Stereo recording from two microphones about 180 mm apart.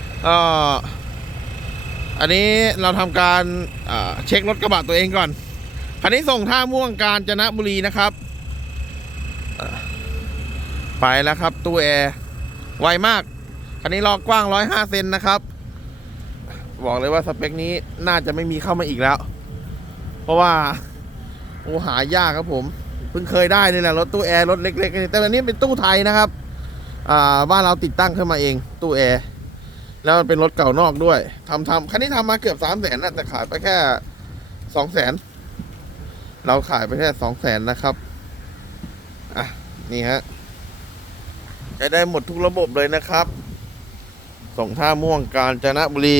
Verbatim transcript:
ก็อันนี้เราทำการเช็ครถกระบะตัวเองก่อนคันนี้ส่งท่าม่วงกาญจนบุรีนะครับไปแล้วครับตู้แอร์ไวมากคันนี้ล้อกว้างหนึ่งร้อยห้าเซนนะครับบอกเลยว่าสเปคนี้น่าจะไม่มีเข้ามาอีกแล้วเพราะว่าโอ้หายากครับผมเพิ่งเคยได้นี่แหละรถตู้แอร์รถเล็กๆแต่อันนี้เป็นตู้ไทยนะครับอ่าบ้านเราติดตั้งขึ้นมาเองตู้แอร์แล้วมันเป็นรถเก่านอกด้วยทำทำคันนี้ทำมาเกือบสามแสนนะแต่ขายไปแค่สองแสนเราขายไปแค่สองแสนนะครับอ่ะนี่ฮะใช้ได้หมดทุกระบบเลยนะครับส่งท่าม่วงกาญจนบุรี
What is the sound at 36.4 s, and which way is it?
Speech, 20° right (ahead or behind).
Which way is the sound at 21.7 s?
25° right (ahead or behind).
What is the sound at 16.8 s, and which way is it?
Speech, 10° right (ahead or behind).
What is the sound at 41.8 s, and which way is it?
Speech, 15° right (ahead or behind).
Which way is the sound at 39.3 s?
20° right (ahead or behind).